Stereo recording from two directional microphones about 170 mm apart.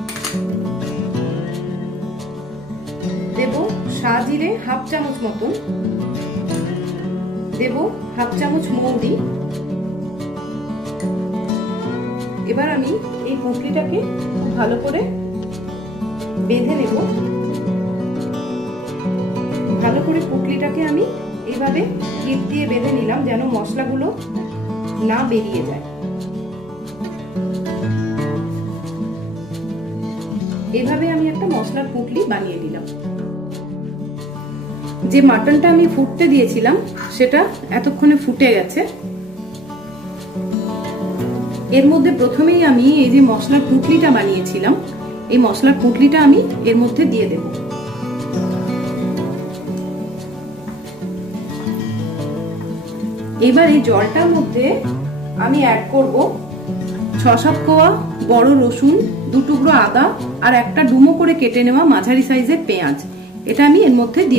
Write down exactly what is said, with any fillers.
দেব সাদা জিরে হাফ চামচ মতন, দেব হাফ চামচ মৌরি। এবার আমি এই পুঁটলিটাকে খুব ভালো করে বেঁধে নেব। ভালো করে পুঁটলিটাকে আমি এইভাবে ক্লিপ দিয়ে বেঁধে নিলাম যেন মশলাগুলো না বেরিয়ে যায়। এভাবে আমি একটা মশলার পুঁটলি বানিয়ে নিলাম। যে মাটনটা আমি ফুটতে দিয়েছিলাম সেটা এতক্ষণে ফুটে গেছে। এর মধ্যে প্রথমেই আমি এই যে মশলার পুঁটলিটা বানিয়েছিলাম এই মশলার পুঁটলিটা আমি এর মধ্যে দিয়ে দেব। এবার এই জলটার মধ্যে আমি অ্যাড করব ছ সাত কোয়া বড় রসুন, দু টুকরো আদা আর একটা ডুমো করে কেটে নেওয়া মাঝারি সাইজের পেঁয়াজ। এটা আমি এর মধ্যে দিয়ে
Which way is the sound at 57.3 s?
75° right (ahead or behind).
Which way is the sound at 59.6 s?
85° right.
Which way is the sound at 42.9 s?
65° right (ahead or behind).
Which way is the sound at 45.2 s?
75° right (ahead or behind).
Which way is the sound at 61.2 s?
70° right (ahead or behind).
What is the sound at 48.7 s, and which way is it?
Music, centre (ahead or behind).